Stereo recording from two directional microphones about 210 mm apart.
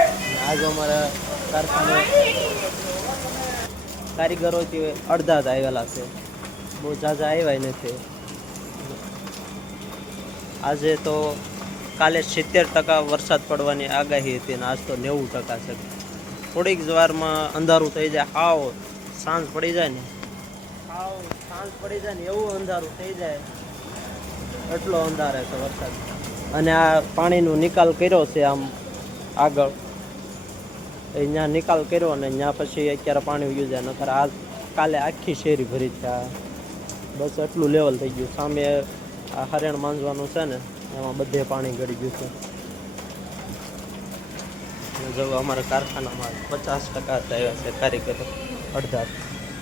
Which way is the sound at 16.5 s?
Centre (ahead or behind).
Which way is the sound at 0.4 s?
5° right (ahead or behind).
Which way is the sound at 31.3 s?
5° right (ahead or behind).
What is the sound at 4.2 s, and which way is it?
Speech, 5° left (ahead or behind).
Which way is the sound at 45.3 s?
5° left (ahead or behind).